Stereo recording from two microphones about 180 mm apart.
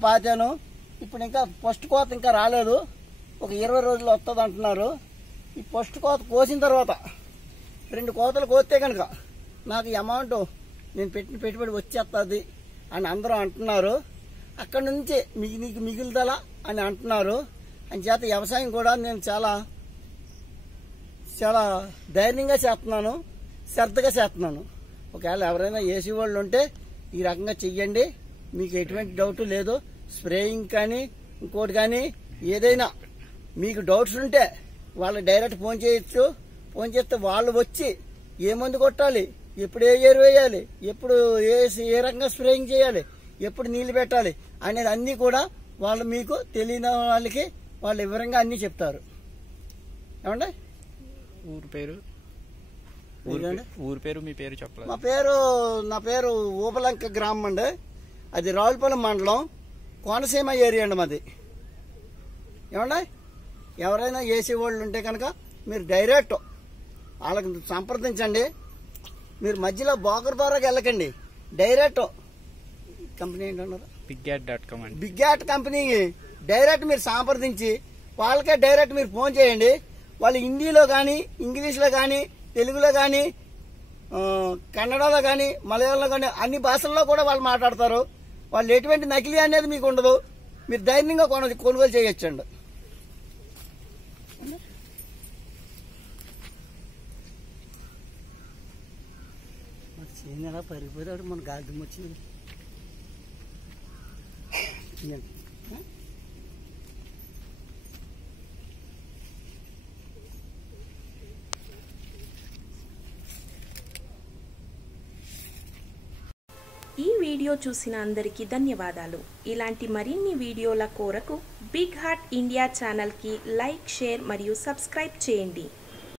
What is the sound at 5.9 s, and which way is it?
Speech, 10° left (ahead or behind).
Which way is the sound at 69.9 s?
25° left (ahead or behind).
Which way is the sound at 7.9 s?
10° left (ahead or behind).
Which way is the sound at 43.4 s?
5° right (ahead or behind).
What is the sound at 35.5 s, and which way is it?
Speech, 5° right (ahead or behind).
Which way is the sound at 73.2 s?
5° right (ahead or behind).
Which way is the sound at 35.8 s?
10° left (ahead or behind).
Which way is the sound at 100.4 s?
10° right (ahead or behind).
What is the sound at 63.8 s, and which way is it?
Speech, centre (ahead or behind).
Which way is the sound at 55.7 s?
Centre (ahead or behind).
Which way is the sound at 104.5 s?
50° left (ahead or behind).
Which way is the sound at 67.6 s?
25° left (ahead or behind).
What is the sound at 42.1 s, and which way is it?
Speech, 10° left (ahead or behind).